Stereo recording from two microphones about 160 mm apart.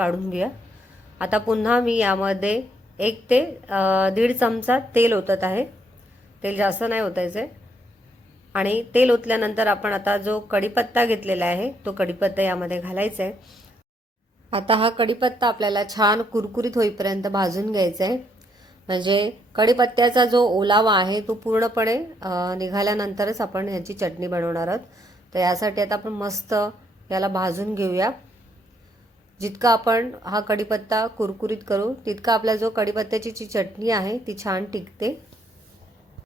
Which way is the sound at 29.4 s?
20° right (ahead or behind).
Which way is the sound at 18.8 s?
30° right (ahead or behind).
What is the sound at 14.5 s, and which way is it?
A woman's voice, 35° right (ahead or behind).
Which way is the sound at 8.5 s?
10° right (ahead or behind).